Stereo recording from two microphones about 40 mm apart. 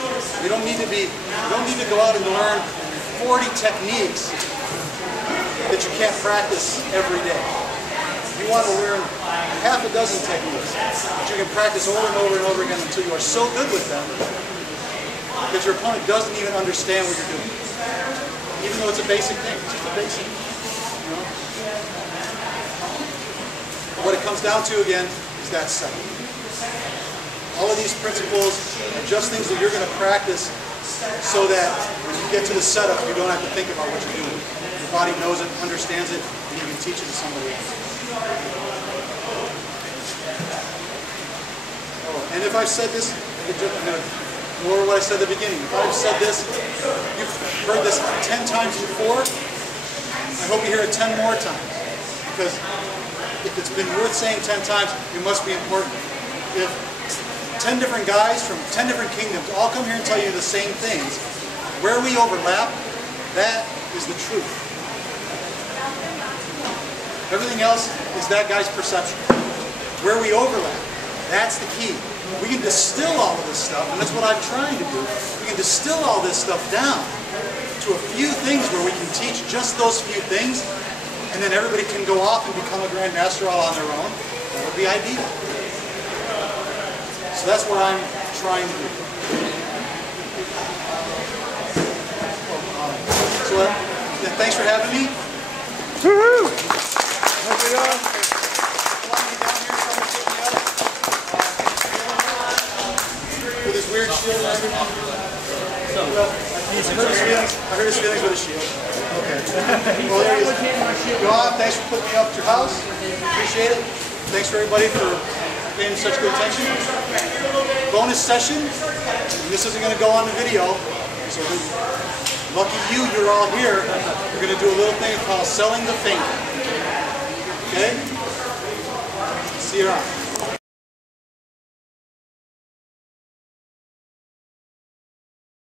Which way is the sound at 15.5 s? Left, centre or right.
Centre.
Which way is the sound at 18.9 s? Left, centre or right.
Centre.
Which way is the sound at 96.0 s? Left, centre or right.
Centre.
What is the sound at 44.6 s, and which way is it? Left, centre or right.
Speech, centre.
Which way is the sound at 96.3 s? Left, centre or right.
Centre.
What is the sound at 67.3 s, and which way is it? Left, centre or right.
Speech, centre.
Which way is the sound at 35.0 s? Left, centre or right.
Centre.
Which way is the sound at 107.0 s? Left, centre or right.
Left.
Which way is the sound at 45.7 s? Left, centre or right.
Centre.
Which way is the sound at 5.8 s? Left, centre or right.
Centre.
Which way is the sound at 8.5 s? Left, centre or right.
Centre.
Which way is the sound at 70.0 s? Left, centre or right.
Centre.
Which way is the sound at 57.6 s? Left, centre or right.
Centre.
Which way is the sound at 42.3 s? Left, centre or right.
Centre.